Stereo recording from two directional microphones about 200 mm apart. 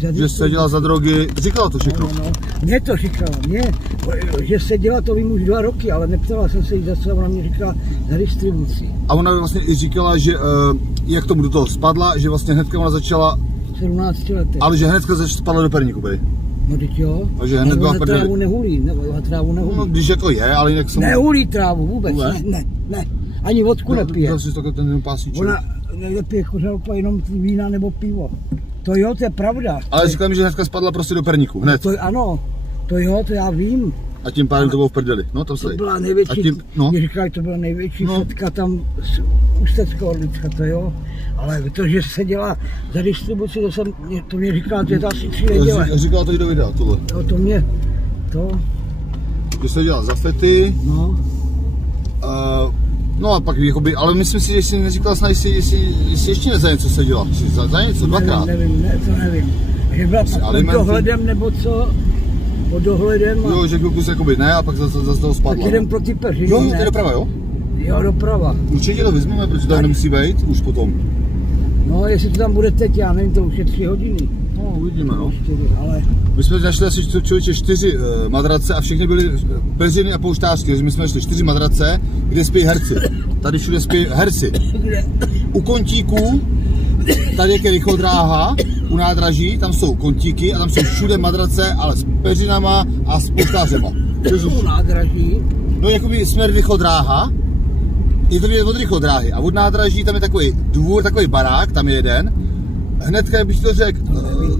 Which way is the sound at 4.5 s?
20° left (ahead or behind).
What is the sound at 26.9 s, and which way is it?
Speech, 30° left (ahead or behind).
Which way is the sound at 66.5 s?
30° right (ahead or behind).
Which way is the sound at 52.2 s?
35° right (ahead or behind).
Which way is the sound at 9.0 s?
25° right (ahead or behind).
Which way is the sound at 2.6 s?
10° left (ahead or behind).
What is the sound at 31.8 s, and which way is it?
Speech, 15° left (ahead or behind).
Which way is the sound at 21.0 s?
10° left (ahead or behind).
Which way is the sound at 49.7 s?
35° right (ahead or behind).